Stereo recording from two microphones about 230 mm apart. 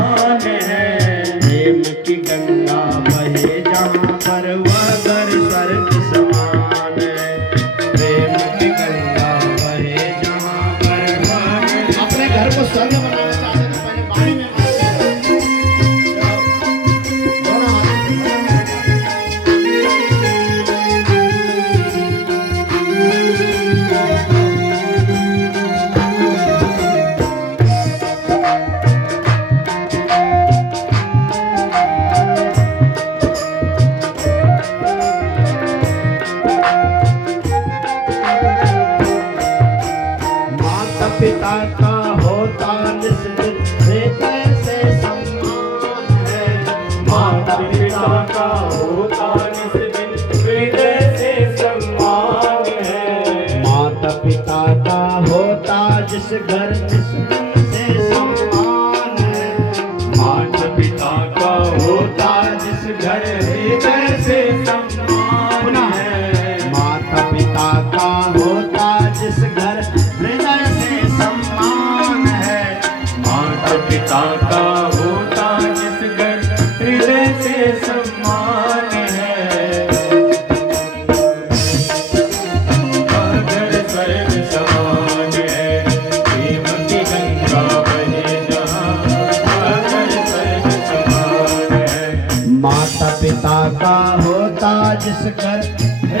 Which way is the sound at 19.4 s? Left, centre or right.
Right.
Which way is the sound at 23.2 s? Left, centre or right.
Right.